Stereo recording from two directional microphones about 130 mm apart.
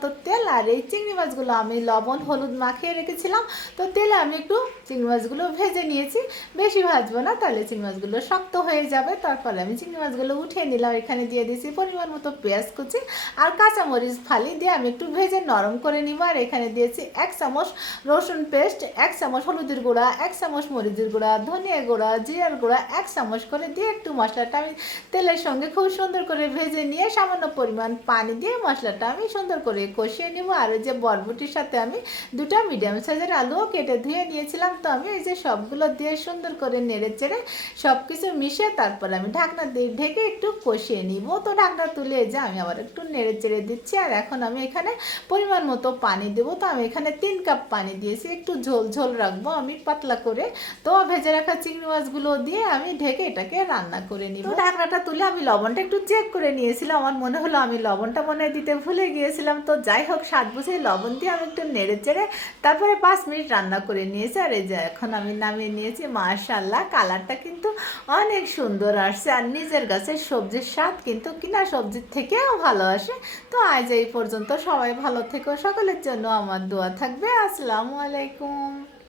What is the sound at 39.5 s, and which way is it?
A woman's voice, 30° left (ahead or behind).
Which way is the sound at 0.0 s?
25° left (ahead or behind).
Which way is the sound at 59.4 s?
20° left (ahead or behind).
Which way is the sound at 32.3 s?
30° left (ahead or behind).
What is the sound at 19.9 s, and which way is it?
Speech, 30° left (ahead or behind).